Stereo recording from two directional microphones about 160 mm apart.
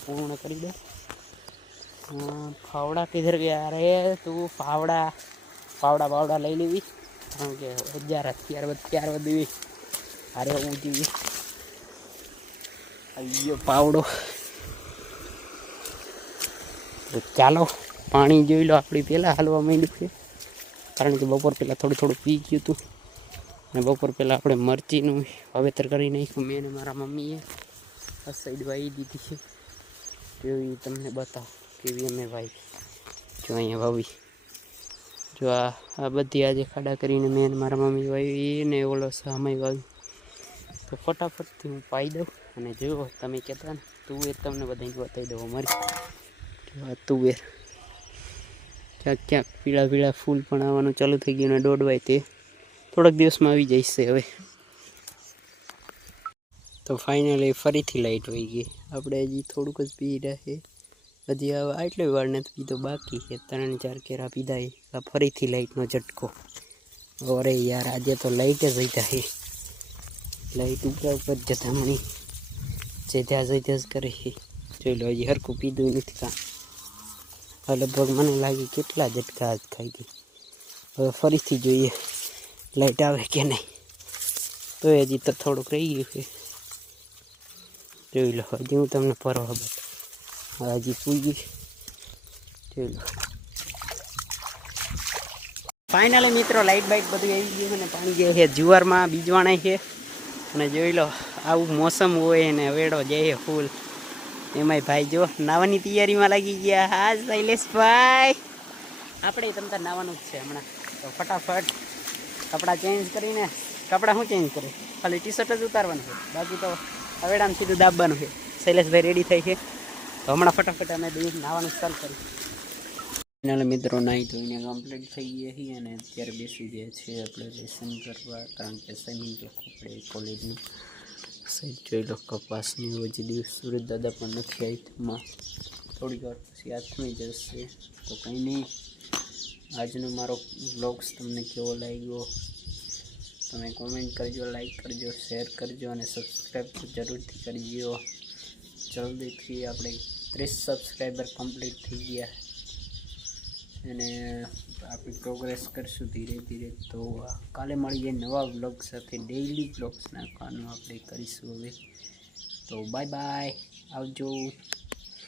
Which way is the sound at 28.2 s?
15° left (ahead or behind).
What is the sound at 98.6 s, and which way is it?
Speech, 5° right (ahead or behind).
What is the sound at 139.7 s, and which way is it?
Speech, 10° left (ahead or behind).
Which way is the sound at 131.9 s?
Centre (ahead or behind).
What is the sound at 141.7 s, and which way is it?
Speech, 10° left (ahead or behind).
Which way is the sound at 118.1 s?
90° right.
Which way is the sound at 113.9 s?
10° left (ahead or behind).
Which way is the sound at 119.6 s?
15° left (ahead or behind).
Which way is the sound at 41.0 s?
35° left (ahead or behind).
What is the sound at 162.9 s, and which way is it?
A man's voice, centre (ahead or behind).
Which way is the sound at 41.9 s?
15° left (ahead or behind).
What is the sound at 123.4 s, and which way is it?
Speech, centre (ahead or behind).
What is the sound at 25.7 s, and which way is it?
Speech, 35° right (ahead or behind).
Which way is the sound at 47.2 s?
5° right (ahead or behind).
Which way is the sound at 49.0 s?
55° right (ahead or behind).